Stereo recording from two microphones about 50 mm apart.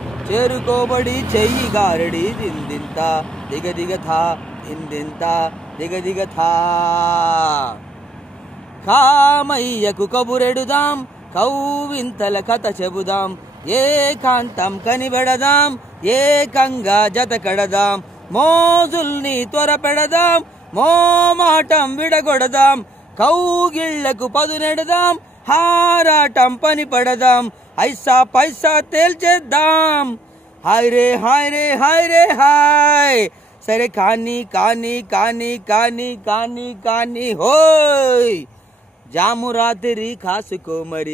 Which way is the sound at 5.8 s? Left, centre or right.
Left.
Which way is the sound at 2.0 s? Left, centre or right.
Left.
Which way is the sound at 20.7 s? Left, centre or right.
Left.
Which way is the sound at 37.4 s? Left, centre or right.
Left.